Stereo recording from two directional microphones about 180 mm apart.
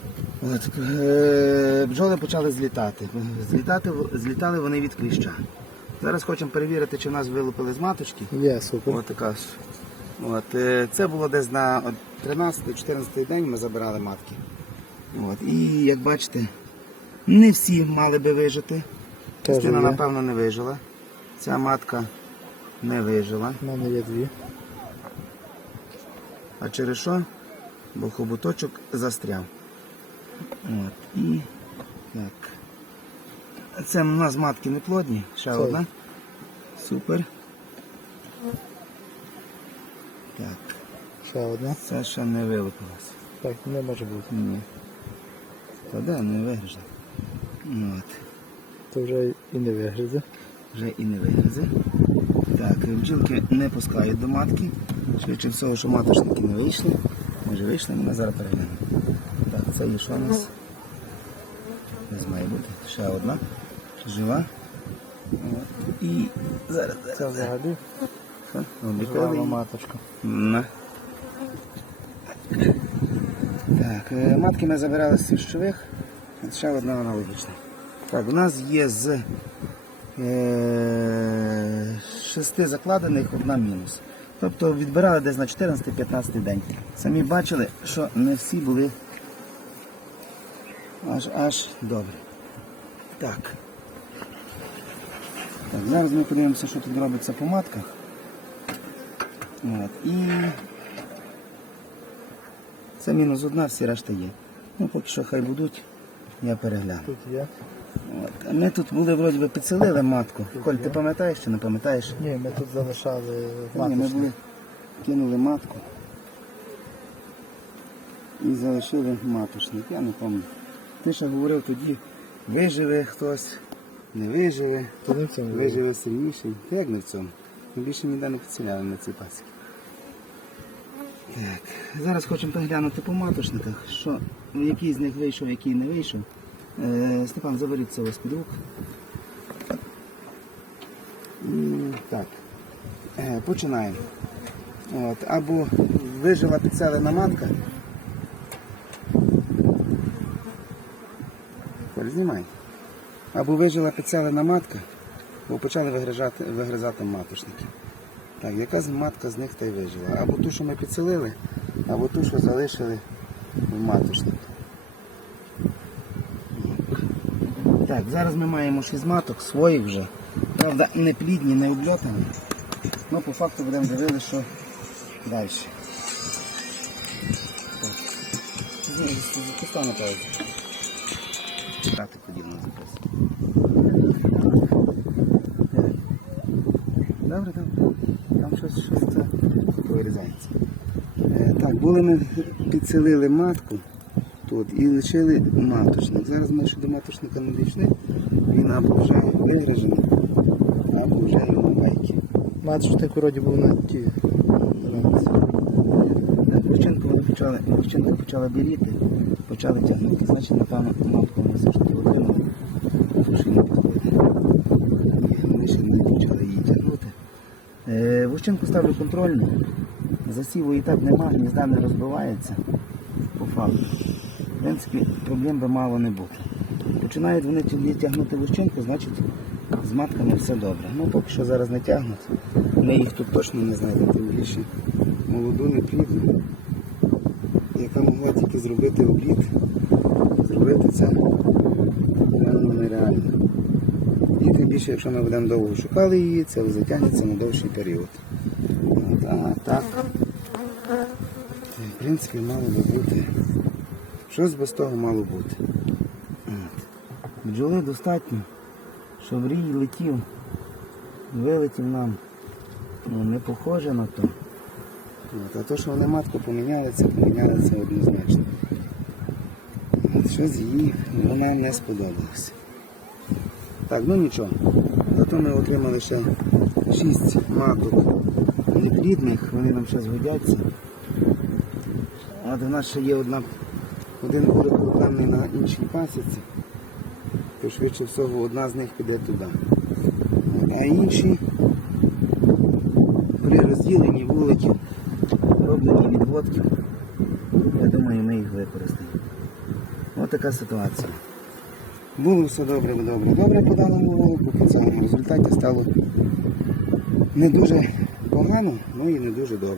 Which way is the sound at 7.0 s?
25° left (ahead or behind).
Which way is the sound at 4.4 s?
25° left (ahead or behind).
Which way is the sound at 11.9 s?
25° left (ahead or behind).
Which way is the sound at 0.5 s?
25° left (ahead or behind).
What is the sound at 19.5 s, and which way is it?
Speech, 10° left (ahead or behind).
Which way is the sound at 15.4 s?
55° left (ahead or behind).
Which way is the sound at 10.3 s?
10° left (ahead or behind).